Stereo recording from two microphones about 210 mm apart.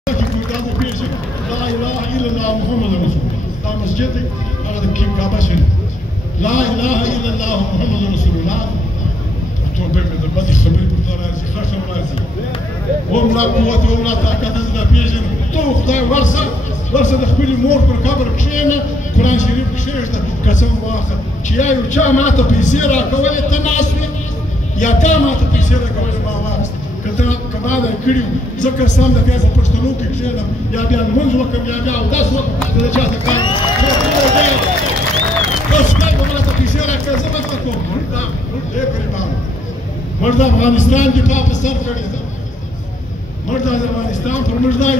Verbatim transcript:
Kita bersih, la ilaha illallah Muhammad Rasulullah. Kita masjid ada di Kaaba sini. La ilaha illallah Muhammad Rasulullah. Atau bagaimana bagi khabar berdarasi, khasam razi. ولا قوة ولا طاقة إلا بيجن تو خداي ورثة ورثة تخبيل مور بالكبر كشينا قرآن شريف كشيش ده قسم واحد شيء وشا ما تبيسيرا كوي تناسبي يا كما تبيسيرا كوي ما واقع كتر كبار الكريم ذكر سام ده كيف بشتلوك كشينا يا بيان منذ وكم يا بيان وداس وقت ترجعت كان بس كيف ما تبيسيرا كذا ما تكون مردا إيه كريمان مردا أفغانستان دي باكستان كريم مردا أفغانستان پر مردا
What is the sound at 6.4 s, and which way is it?
Speech, 35° left (ahead or behind).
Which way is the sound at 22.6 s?
35° left (ahead or behind).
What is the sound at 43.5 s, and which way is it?
A man's voice, 35° left (ahead or behind).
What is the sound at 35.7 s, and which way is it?
A man's voice, 35° left (ahead or behind).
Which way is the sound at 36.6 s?
35° left (ahead or behind).